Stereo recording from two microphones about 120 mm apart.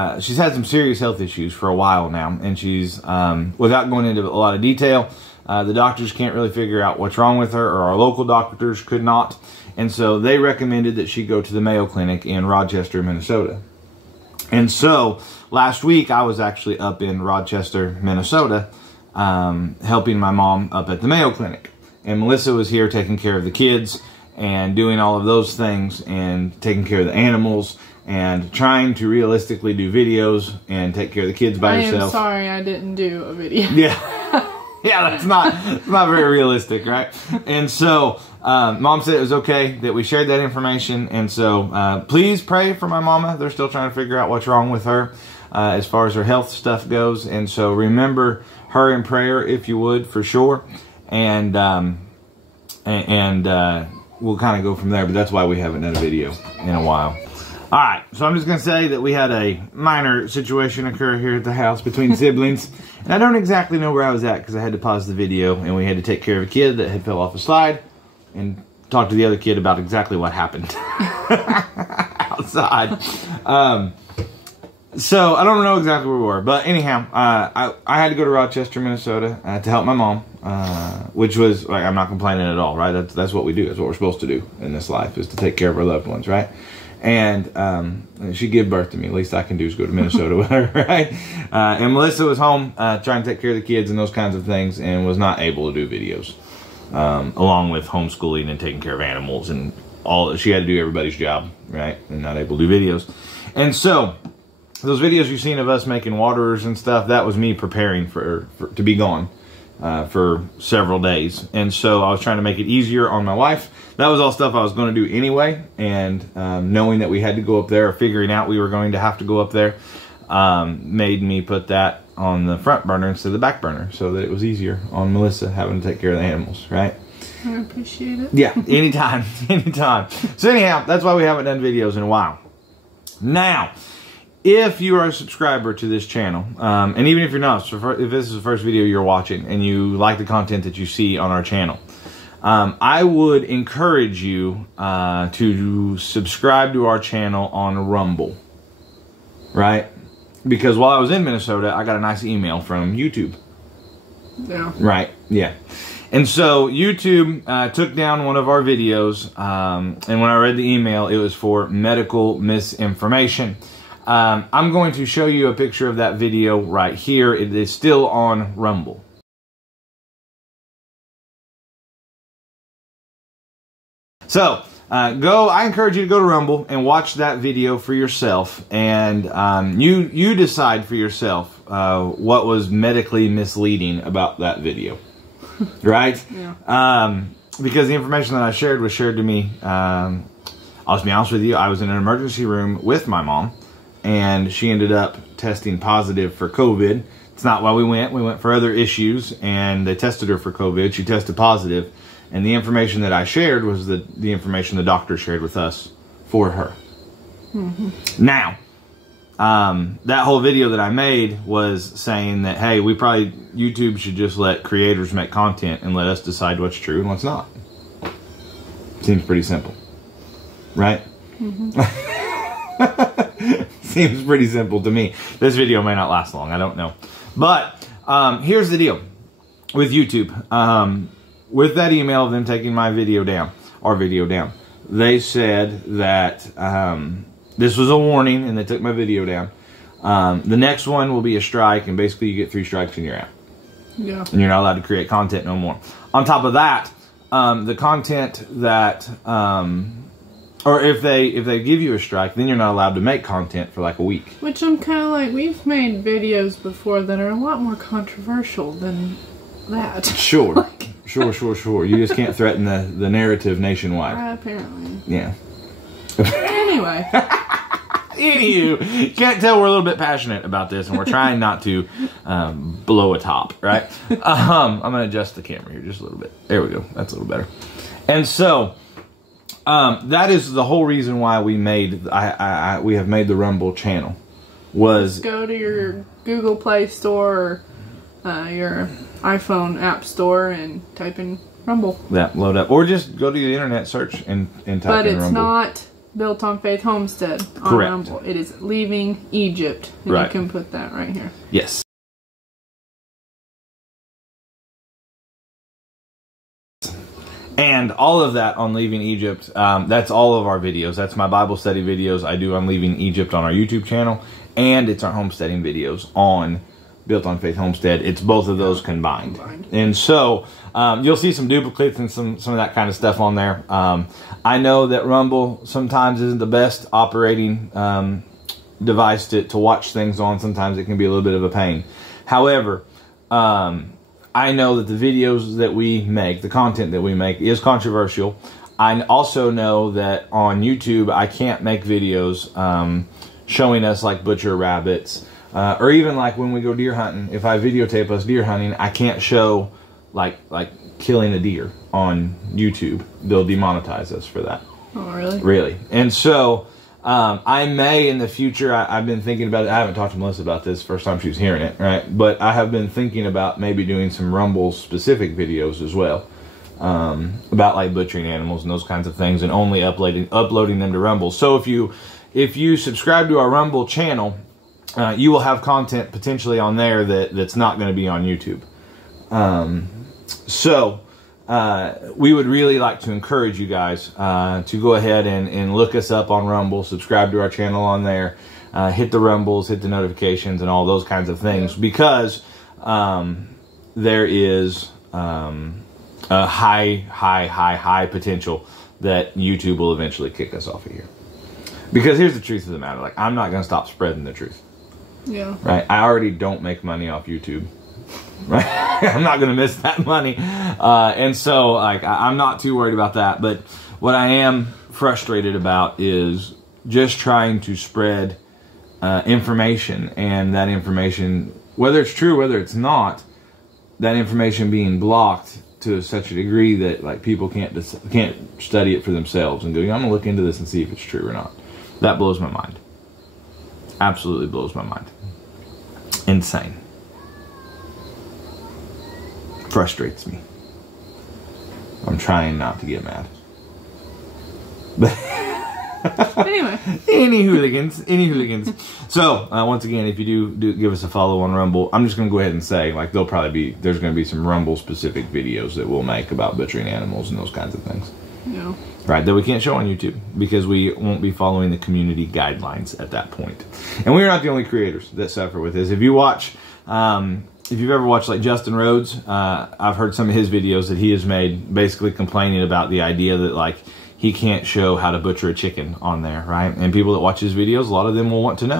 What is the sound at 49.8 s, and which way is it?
Speech, 40° left (ahead or behind).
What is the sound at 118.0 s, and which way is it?
Speech, 25° left (ahead or behind).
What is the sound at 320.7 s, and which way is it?
Speech, 40° left (ahead or behind).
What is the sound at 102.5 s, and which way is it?
Speech, 25° left (ahead or behind).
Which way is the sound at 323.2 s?
30° left (ahead or behind).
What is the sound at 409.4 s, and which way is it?
A man's voice, 25° left (ahead or behind).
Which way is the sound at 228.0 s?
25° left (ahead or behind).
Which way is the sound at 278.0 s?
30° left (ahead or behind).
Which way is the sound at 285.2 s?
20° right (ahead or behind).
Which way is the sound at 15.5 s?
40° left (ahead or behind).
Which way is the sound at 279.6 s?
40° left (ahead or behind).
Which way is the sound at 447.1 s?
25° left (ahead or behind).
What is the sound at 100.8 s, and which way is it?
Speech, 5° left (ahead or behind).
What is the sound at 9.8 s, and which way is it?
Speech, 30° left (ahead or behind).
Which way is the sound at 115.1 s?
15° left (ahead or behind).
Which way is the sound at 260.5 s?
25° right (ahead or behind).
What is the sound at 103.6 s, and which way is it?
Speech, 35° left (ahead or behind).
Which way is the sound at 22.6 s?
35° left (ahead or behind).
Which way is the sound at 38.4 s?
35° left (ahead or behind).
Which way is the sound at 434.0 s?
20° left (ahead or behind).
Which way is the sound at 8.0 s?
45° left (ahead or behind).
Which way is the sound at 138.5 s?
20° left (ahead or behind).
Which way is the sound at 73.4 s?
45° left (ahead or behind).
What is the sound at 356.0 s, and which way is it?
Speech, 25° left (ahead or behind).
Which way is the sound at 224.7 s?
10° left (ahead or behind).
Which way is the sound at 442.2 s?
15° left (ahead or behind).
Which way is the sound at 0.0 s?
35° left (ahead or behind).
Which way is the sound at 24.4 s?
35° left (ahead or behind).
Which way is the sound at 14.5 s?
25° left (ahead or behind).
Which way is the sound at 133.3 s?
35° left (ahead or behind).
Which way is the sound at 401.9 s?
20° left (ahead or behind).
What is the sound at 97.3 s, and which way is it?
Speech, 25° left (ahead or behind).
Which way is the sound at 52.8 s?
35° left (ahead or behind).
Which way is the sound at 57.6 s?
20° left (ahead or behind).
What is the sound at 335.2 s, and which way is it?
Speech, 25° left (ahead or behind).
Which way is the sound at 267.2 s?
30° left (ahead or behind).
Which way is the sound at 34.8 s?
30° left (ahead or behind).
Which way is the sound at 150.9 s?
30° left (ahead or behind).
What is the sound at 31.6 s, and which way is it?
Speech, 20° right (ahead or behind).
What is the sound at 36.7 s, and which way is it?
Speech, 45° left (ahead or behind).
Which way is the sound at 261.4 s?
15° left (ahead or behind).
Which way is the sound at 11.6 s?
40° left (ahead or behind).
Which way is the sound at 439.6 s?
25° left (ahead or behind).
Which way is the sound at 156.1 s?
25° left (ahead or behind).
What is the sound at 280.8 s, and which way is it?
Speech, 25° left (ahead or behind).